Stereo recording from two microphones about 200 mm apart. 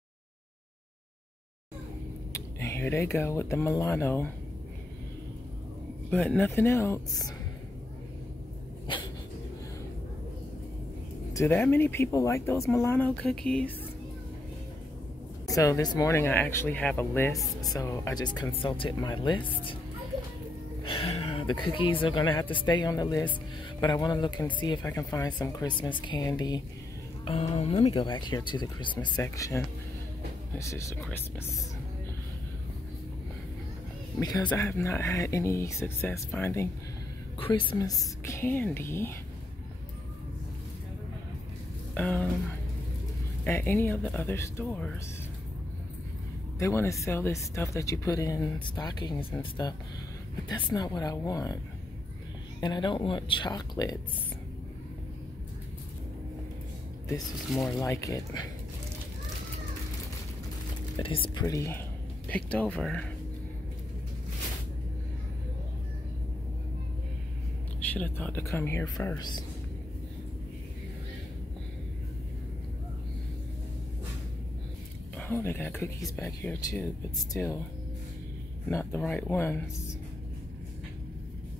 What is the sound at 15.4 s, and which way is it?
Speech, 15° left (ahead or behind).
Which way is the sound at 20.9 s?
30° left (ahead or behind).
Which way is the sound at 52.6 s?
20° left (ahead or behind).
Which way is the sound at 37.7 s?
20° left (ahead or behind).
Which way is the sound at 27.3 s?
30° left (ahead or behind).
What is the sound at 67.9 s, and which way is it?
Speech, 10° left (ahead or behind).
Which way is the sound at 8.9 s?
25° left (ahead or behind).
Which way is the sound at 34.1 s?
15° left (ahead or behind).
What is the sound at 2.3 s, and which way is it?
Speech, 15° left (ahead or behind).